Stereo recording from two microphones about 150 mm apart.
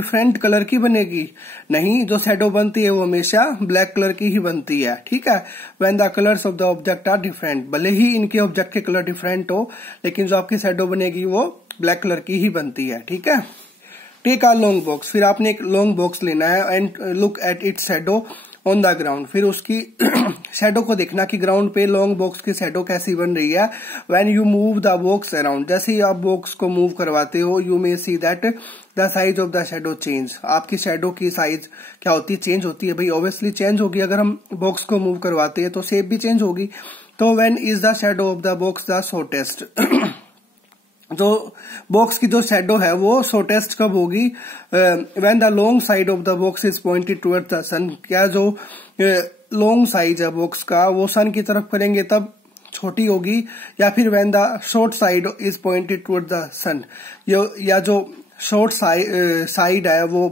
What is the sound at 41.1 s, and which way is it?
Speech, 15° left (ahead or behind).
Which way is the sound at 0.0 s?
15° left (ahead or behind).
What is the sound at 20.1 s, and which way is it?
Speech, 15° left (ahead or behind).